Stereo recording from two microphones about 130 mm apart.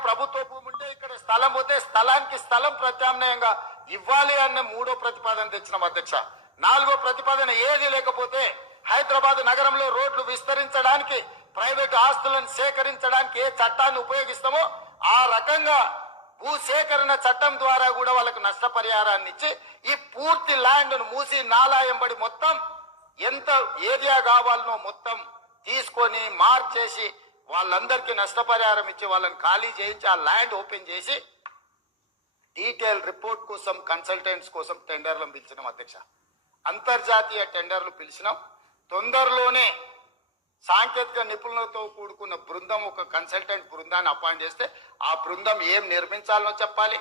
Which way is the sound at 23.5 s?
45° right (ahead or behind).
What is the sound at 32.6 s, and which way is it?
A man's voice, 50° right (ahead or behind).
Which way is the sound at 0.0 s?
45° right (ahead or behind).